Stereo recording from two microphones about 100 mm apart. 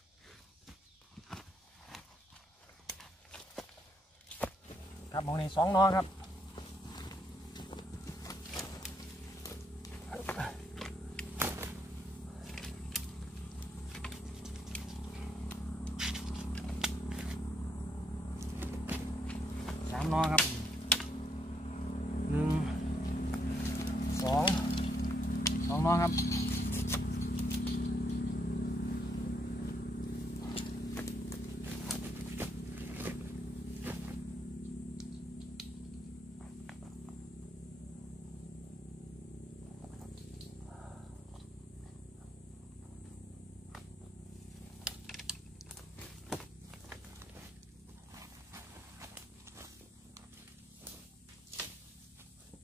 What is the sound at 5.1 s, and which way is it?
Speech, 45° left (ahead or behind).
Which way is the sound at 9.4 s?
35° left (ahead or behind).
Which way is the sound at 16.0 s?
5° right (ahead or behind).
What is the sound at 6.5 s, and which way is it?
Walk, 45° left (ahead or behind).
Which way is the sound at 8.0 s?
35° left (ahead or behind).